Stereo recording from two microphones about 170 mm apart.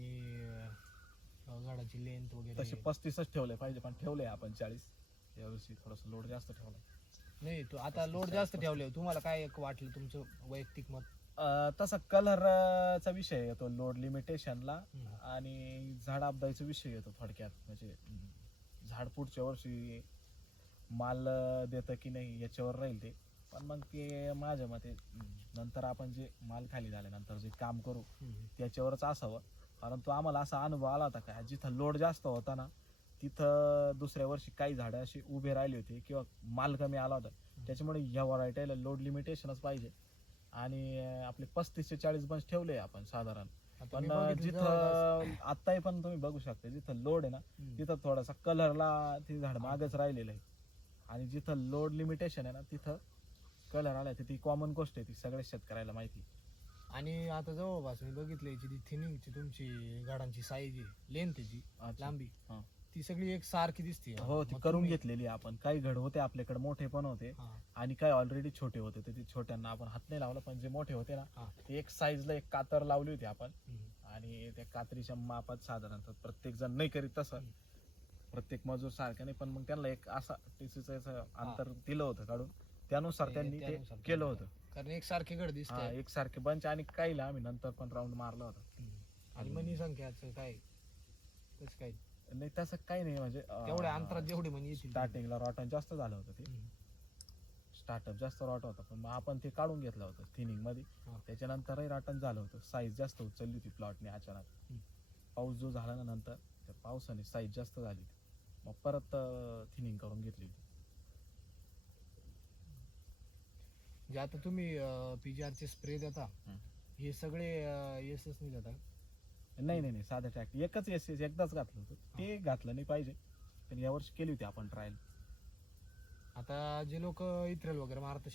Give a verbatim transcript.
झाडाची लेंथ वगैरे तसे पस्तीसच ठेवले पाहिजे, पण ठेवले आपण चाळीस यावर्षी. थोडंसं लोड जास्त ठेवला. नाही तो आता लोड जास्त ठेवले. तुम्हाला काय वाटलं तुमचं वैयक्तिक मत? तसा कलरचा विषय येतो लोड लिमिटेशनला, आणि झाड अपदायचा विषय येतो थोडक्यात. म्हणजे झाड पुढच्या वर्षी माल देतं की नाही याच्यावर राहील ते. पण मग ते माझ्या मते नंतर आपण जे माल खाली झाल्यानंतर जे काम करू त्याच्यावरच असावं. परंतु आम्हाला असा अनुभव आला होता का जिथं लोड जास्त होता ना तिथं दुसऱ्या वर्षी काही झाडं अशी उभे राहिले होते किंवा माल कमी आला होता. त्याच्यामुळे या व्हरायटीला लोड लिमिटेशनच पाहिजे. आणि आपले पस्तीस ते चाळीस बंच ठेवले आपण साधारण. पण जिथं आत्ताही पण तुम्ही बघू शकता जिथं लोड आहे ना तिथं थोडासा कलरला ते झाड मागच राहिलेलं आहे. आणि जिथं लोड लिमिटेशन आहे ना तिथं कलर आलाय. ती कॉमन गोष्ट आहे, ती सगळ्या शेतकऱ्याला माहिती. आणि आता जवळपास मी बघितली ती थिनिंगची तुमची झाडांची साईज आहे, लेंथ त्याची लांबी ती सगळी एक सारखी दिसते. हो ती करून घेतलेली आपण. काही घड होते आपल्याकडे मोठे पण होते आणि काही ऑलरेडी छोटे होते. ते छोट्यांना आपण हात नाही लावला, पण जे मोठे होते ना ते एक साईजला एक कातर लावली होती आपण. आणि त्या कात्रीच्या मापात साधारणतः प्रत्येक जण नाही करीत तसं, प्रत्येक मजूर सारखं नाही, पण मग त्यांना एक असा टिसूचं अंतर दिलं होतं काढून, त्यानुसार त्यांनी ते केलं होतं. कारण एक सारखे घड दिसते, एक सारखे बंच. आणि काहीला आम्ही नंतर पण राऊंड मारला होता. आणि मनी संख्याचं काय तसं काही नाही, तसं काही नाही. म्हणजे तेवढ्या अंतरात जेवढे म्हणजे स्टार्टिंगला रॉटन जास्त झालं होतं, ते स्टार्टअप जास्त रॉट होता, पण आपण ते काढून घेतलं होतं थिनिंग मध्ये. त्याच्यानंतरही रॉटन झालं होतं. साईज जास्त उचलली होती प्लॉटने अचानक. पाऊस जो झाला ना नंतर त्या पावसाने साईज जास्त झाली, मग परत थिनिंग करून घेतली होती. जे आता तुम्ही पीजीआरचे स्प्रे देता हे सगळे एस एस नाही देता? नाही नाही नाही साधं ट्रॅक्टर एकच एस एस एकदाच घातलं होतं, ते घातलं नाही पाहिजे, पण यावर्षी केली होती आपण ट्रायल. आता जे लोक इथ्रेल वगैरे मारतात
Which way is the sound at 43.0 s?
45° left (ahead or behind).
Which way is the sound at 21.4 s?
35° left (ahead or behind).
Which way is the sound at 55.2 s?
45° left (ahead or behind).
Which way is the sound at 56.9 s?
Centre (ahead or behind).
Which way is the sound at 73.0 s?
45° left (ahead or behind).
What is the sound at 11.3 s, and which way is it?
Speech, 35° left (ahead or behind).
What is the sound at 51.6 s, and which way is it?
Speech, 25° left (ahead or behind).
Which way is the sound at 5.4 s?
35° left (ahead or behind).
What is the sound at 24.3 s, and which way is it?
Speech, 35° left (ahead or behind).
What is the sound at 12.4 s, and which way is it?
Speech, 10° left (ahead or behind).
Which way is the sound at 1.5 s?
5° left (ahead or behind).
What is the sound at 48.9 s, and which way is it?
Speech, 25° left (ahead or behind).